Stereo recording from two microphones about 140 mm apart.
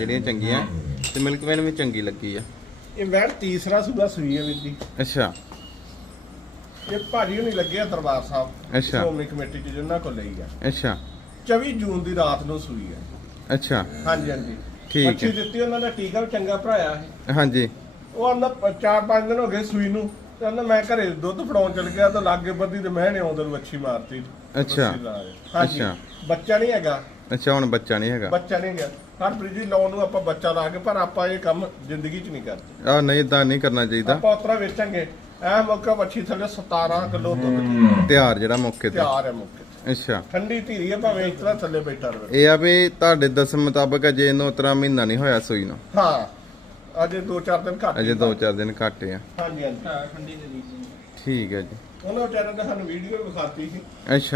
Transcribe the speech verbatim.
ਜਿਹੜੀਆਂ ਚੰਗੀਆਂ ਤੇ ਮਿਲਕ ਵੈਨ ਵੀ ਚੰਗੀ ਲੱਗੀ ਆ। ਇਹ ਵੈੜ ਤੀਸਰਾ ਸੂਬਾ ਸੂਈ ਹੈ ਵੀਰ ਜੀ। ਅੱਛਾ ਇਹ ਭਾਰੀ ਨਹੀਂ ਲੱਗਿਆ ਦਰਬਾਰ ਸਾਹਿਬ। ਅੱਛਾ ਸ਼੍ਰੋਮਣੀ ਕਮੇਟੀ ਚ ਜਿੰਨਾ ਕੋਲ ਲਈ ਆ। ਅੱਛਾ ਚੌਵੀ ਜੂਨ ਦੀ ਰਾਤ ਨੂੰ ਸੂਈ ਹੈ। ਅੱਛਾ ਹਾਂਜੀ ਹਾਂਜੀ ਠੀਕ ਹੈ। ਅੱਛੀ ਦਿੱਤੀ ਉਹਨਾਂ ਦਾ ਟੀਕਾ ਵੀ ਚੰਗਾ ਭਰਾਇਆ ਹੈ। ਹਾਂਜੀ ਉਹ ਆਂਦਾ ਚਾਰ ਪੰਜ ਦਿਨ ਹੋ ਗਏ ਸੂਈ ਨੂੰ ਤੇ ਆਂਦਾ ਮੈਂ ਘਰੇ ਦੁੱਧ ਫੜਾਉਣ ਚਲ ਗਿਆ ਤਾਂ ਲਾਗੇ ਬੱਦੀ ਤੇ ਮੈਂ ਨੇ ਆਉਂਦੇ ਨੂੰ ਵੱਛੀ ਮਾਰਤੀ। ਅੱਛਾ ਅੱਛਾ ਬੱਚਾ ਨਹੀਂ ਹੈਗਾ। ਅੱਛਾ ਹੁਣ ਬੱਚਾ ਨਹੀਂ ਹੈਗਾ। ਬੱਚਾ ਨਹੀਂ ਹੈਗਾ। ਹਰ ਬ੍ਰਿਜੀ ਲਾਉਣ ਨੂੰ ਆਪਾਂ ਬੱਚਾ ਲਾ ਕੇ ਪਰ ਆਪਾਂ ਇਹ ਕੰਮ ਜ਼ਿੰਦਗੀ 'ਚ ਨਹੀਂ ਕਰਦੇ। ਆ ਨਹੀਂ ਇਦਾਂ ਨਹੀਂ ਕਰਨਾ ਚਾਹੀਦਾ। ਆਪਾਂ ਉਤਰਾ ਵੇਚਾਂਗੇ ਐ ਮੌਕਾ ਵੱਛੀ ਥੱਲੇ ਸਤਾਰਾਂ ਕਿਲੋ ਦੁੱਧ ਤਿਆਰ ਜਿਹੜਾ ਮੌਕੇ ਤੇ ਤਿਆਰ ਹੈ ਮੌਕੇ ਤੇ। ਅੱਛਾ ਠੰਡੀ ਧੀਰੀ ਹੈ ਭਾਵੇਂ ਇਸ ਤਰ੍ਹਾਂ ਥੱਲੇ ਬੈਠਾ ਰਹੇ। ਇਹ ਆ ਵੀ ਤੁਹਾਡੇ ਦੱਸਣ ਮੁਤਾਬਕ ਅਜੇ ਇਹਨੂੰ ਉਤਰਾ ਮਹੀਨਾ ਨਹੀਂ ਹੋਇਆ ਸੂਈ ਨੂੰ। ਹਾਂ ਅਜੇ ਦੋ ਚਾਰ ਦਿਨ ਘੱਟ ਅਜੇ ਦੋ ਚਾਰ ਦਿਨ ਘੱਟ ਆ। ਹਾਂਜੀ ਹਾਂਜੀ ਠੰਡੀ ਧੀਰੀ ਠੀਕ ਹੈ ਜੀ। ਉਹਨਾਂ ਵਿਚਾਰਿਆਂ ਨੇ ਸਾਨੂੰ ਵੀਡੀਓ ਵਿਖਾਤੀ ਸੀ। ਅੱਛਾ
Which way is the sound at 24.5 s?
25° left (ahead or behind).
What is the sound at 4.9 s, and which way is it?
Speech, 20° left (ahead or behind).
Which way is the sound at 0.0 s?
30° left (ahead or behind).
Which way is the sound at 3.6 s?
55° left (ahead or behind).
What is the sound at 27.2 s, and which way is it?
A man's voice, 25° left (ahead or behind).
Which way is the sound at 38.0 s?
30° left (ahead or behind).